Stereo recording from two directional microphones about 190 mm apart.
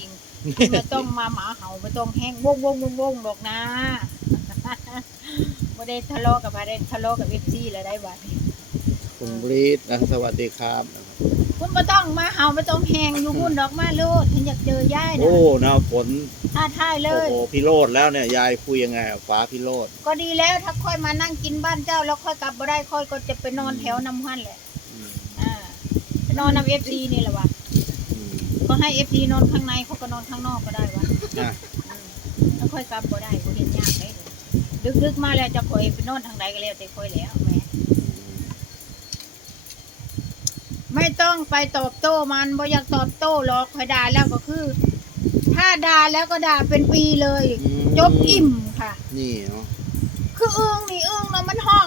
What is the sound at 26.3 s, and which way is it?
Speech, 10° right (ahead or behind).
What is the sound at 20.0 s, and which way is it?
Speech, 10° right (ahead or behind).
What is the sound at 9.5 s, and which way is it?
Speech, 55° right (ahead or behind).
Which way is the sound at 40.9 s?
10° right (ahead or behind).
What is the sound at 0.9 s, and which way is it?
Speech, 10° right (ahead or behind).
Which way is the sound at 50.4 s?
10° right (ahead or behind).